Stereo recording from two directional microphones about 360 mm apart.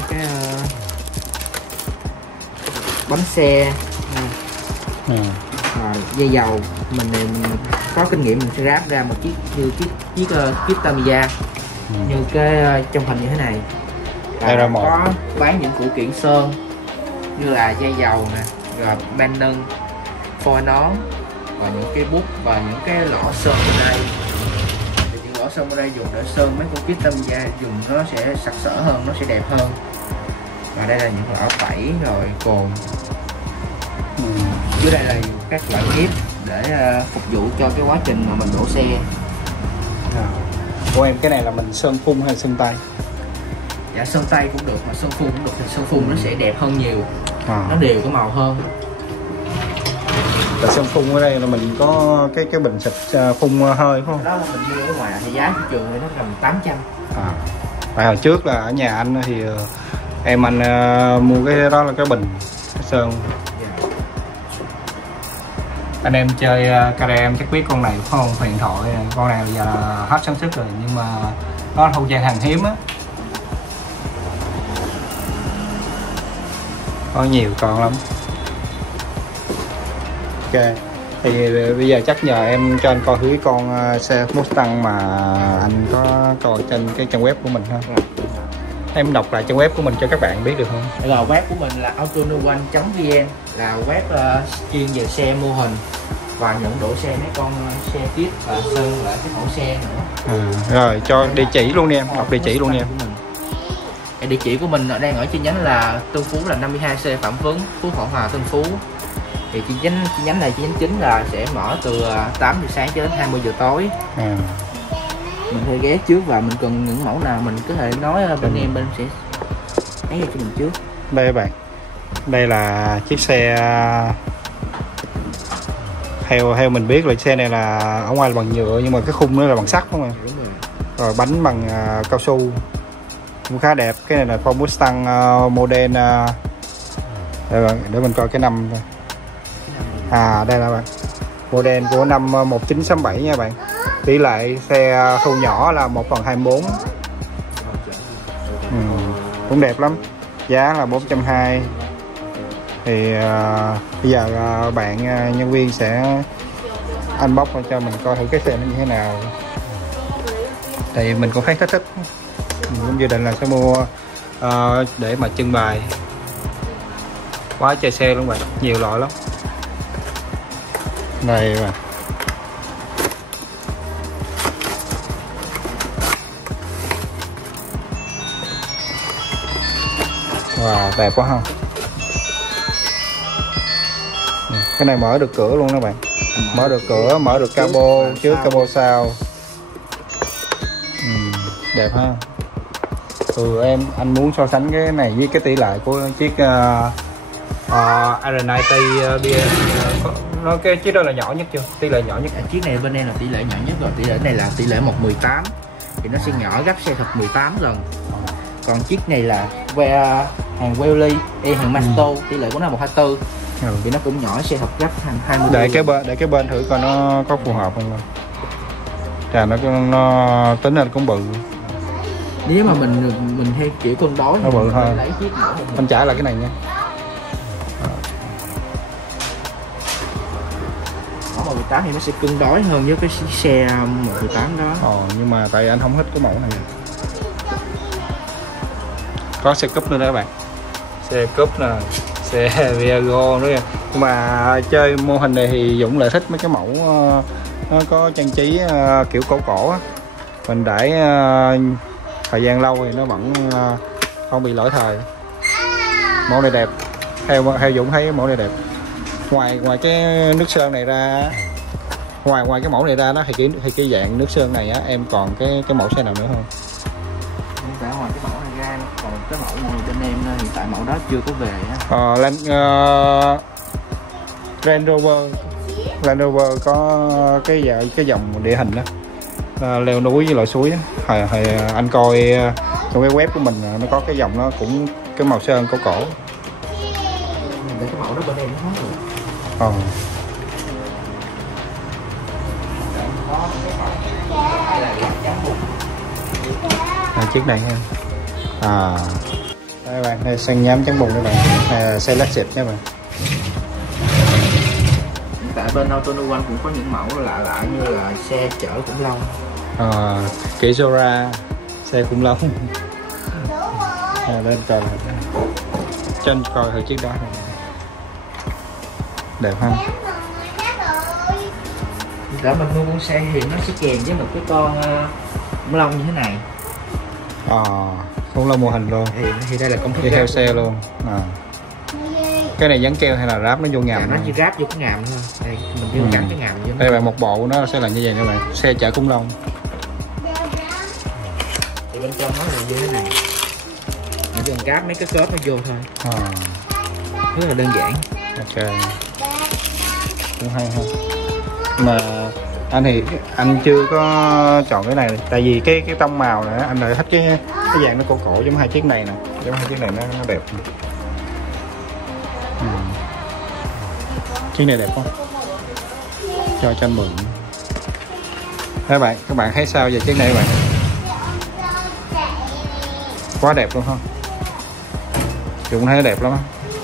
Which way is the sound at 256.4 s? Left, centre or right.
Centre.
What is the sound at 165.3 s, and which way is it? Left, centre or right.
Speech, centre.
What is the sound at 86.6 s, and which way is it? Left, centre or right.
Speech, centre.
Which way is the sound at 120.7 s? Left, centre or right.
Centre.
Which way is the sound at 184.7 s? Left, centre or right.
Centre.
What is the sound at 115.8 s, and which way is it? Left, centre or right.
Speech, centre.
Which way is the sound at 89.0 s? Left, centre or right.
Centre.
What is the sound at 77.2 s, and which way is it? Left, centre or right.
Speech, centre.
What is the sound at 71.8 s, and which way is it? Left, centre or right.
Speech, centre.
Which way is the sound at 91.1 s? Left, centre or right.
Centre.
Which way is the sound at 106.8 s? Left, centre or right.
Centre.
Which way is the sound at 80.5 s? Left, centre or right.
Centre.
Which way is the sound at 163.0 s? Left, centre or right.
Centre.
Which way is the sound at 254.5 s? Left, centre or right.
Centre.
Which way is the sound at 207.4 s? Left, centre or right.
Right.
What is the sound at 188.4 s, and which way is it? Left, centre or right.
Speech, centre.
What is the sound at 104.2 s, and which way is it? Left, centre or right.
Speech, centre.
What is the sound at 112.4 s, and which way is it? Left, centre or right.
Speech, centre.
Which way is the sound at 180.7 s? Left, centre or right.
Centre.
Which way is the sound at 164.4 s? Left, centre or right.
Centre.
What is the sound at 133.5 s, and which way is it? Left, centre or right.
Speech, centre.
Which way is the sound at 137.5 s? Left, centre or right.
Centre.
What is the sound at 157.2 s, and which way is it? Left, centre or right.
Speech, centre.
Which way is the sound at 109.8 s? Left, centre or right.
Centre.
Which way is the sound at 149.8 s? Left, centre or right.
Centre.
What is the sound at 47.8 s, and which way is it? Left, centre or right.
Speech, centre.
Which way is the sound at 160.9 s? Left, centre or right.
Centre.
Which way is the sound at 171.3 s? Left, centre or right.
Centre.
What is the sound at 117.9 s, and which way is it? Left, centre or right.
Speech, centre.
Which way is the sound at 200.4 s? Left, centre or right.
Centre.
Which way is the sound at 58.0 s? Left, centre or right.
Centre.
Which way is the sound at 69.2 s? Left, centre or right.
Centre.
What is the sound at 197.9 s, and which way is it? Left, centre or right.
Speech, centre.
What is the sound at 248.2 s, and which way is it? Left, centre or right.
Speech, centre.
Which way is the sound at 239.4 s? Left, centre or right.
Centre.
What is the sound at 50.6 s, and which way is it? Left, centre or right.
Speech, centre.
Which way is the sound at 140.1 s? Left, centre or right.
Centre.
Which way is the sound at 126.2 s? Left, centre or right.
Centre.